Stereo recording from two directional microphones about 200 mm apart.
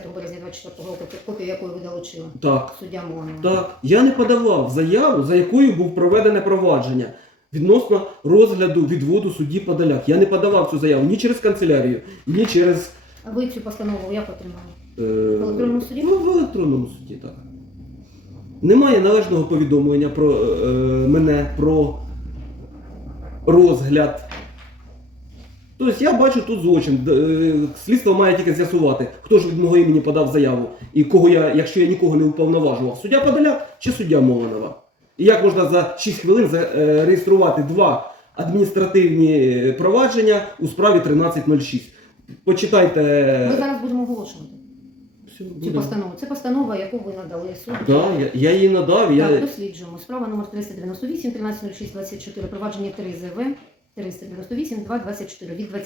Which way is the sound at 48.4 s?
40° right (ahead or behind).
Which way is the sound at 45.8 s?
5° right (ahead or behind).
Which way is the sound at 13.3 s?
5° right (ahead or behind).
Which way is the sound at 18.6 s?
40° right (ahead or behind).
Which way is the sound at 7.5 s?
45° right (ahead or behind).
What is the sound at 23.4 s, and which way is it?
Speech, 35° right (ahead or behind).